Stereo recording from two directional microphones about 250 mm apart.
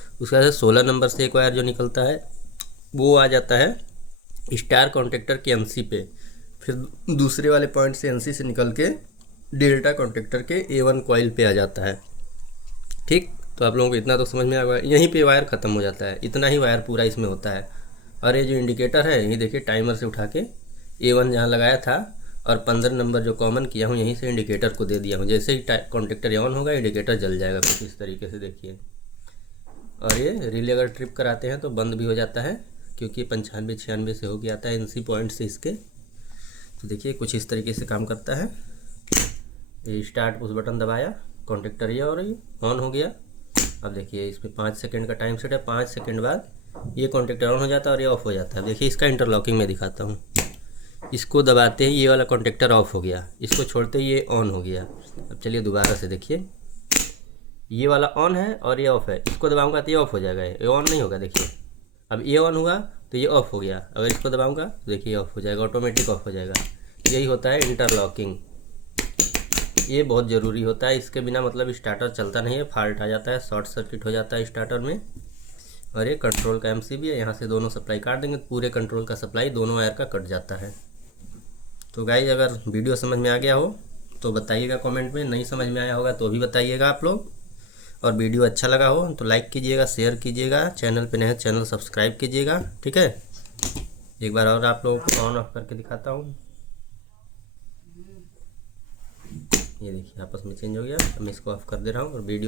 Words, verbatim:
उसके बाद सोलह नंबर से एक वायर जो निकलता है वो आ जाता है स्टार कॉन्टेक्टर के एन सी पे, फिर दूसरे वाले पॉइंट से एन सी से निकल के डेल्टा कॉन्टेक्टर के ए वन कॉइल पे आ जाता है। ठीक, तो आप लोगों को इतना तो समझ में आ गया। यहीं पे वायर ख़त्म हो जाता है, इतना ही वायर पूरा इसमें होता है। और ये जो इंडिकेटर है यही देखिए टाइमर से उठा के ए वन जहाँ लगाया था और पंद्रह नंबर जो कॉमन किया हूँ यहीं से इंडिकेटर को दे दिया हूँ। जैसे ही कॉन्टेक्टर ऑन होगा इंडिकेटर जल जाएगा कुछ इस तरीके से देखिए। और ये रिले अगर ट्रिप कराते हैं तो बंद भी हो जाता है क्योंकि पंचानवे छियानवे से होके आता है एनसी पॉइंट से इसके। तो देखिए कुछ इस तरीके से काम करता है। ये स्टार्ट पुश बटन दबाया, कॉन्टेक्टर ये और ये ऑन हो गया। अब देखिए इसमें पाँच सेकंड का टाइम सेट है, पाँच सेकंड बाद ये कॉन्टेक्टर ऑन हो जाता है और ये ऑफ हो जाता है। देखिए इसका इंटरलॉकिंग मैं दिखाता हूँ। इसको दबाते ही ये वाला कॉन्टेक्टर ऑफ हो गया, इसको छोड़ते ही ये ऑन हो गया। अब चलिए दोबारा से देखिए, ये वाला ऑन है और ये ऑफ है। इसको दबाऊंगा तो ये ऑफ हो जाएगा, ये ऑन नहीं होगा। देखिए अब ये ऑन हुआ तो ये ऑफ हो गया, अगर इसको दबाऊंगा तो देखिए ऑफ हो जाएगा, ऑटोमेटिक ऑफ हो जाएगा। यही होता है इंटरलॉकिंग, ये बहुत ज़रूरी होता है। इसके बिना मतलब स्टार्टर चलता नहीं है, फॉल्ट आ जाता है, शॉर्ट सर्किट हो जाता है स्टार्टर में। और ये कंट्रोल का एम सी बी है, यहाँ से दोनों सप्लाई काट देंगे तो पूरे कंट्रोल का सप्लाई दोनों वायर का कट जाता है। तो गाइस अगर वीडियो समझ में आ गया हो तो बताइएगा कमेंट में, नहीं समझ में आया होगा तो भी बताइएगा आप लोग। और वीडियो अच्छा लगा हो तो लाइक कीजिएगा, शेयर कीजिएगा, चैनल पे नए हैं चैनल सब्सक्राइब कीजिएगा। ठीक है, एक बार और आप लोगों को ऑन ऑफ करके दिखाता हूँ। ये देखिए आपस में चेंज हो गया, मैं इसको ऑफ कर दे रहा हूँ और वीडियो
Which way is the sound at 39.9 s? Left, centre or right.
Left.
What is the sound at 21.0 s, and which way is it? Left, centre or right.
Speech, left.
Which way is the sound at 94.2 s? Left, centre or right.
Left.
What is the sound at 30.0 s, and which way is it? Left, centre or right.
Speech, left.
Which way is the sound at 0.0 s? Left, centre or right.
Left.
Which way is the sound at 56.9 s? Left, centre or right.
Centre.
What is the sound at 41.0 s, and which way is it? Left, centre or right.
Speech, left.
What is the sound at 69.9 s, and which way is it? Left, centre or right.
Speech, left.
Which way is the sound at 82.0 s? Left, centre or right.
Left.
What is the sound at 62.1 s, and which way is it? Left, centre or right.
Speech, left.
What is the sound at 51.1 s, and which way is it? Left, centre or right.
Speech, left.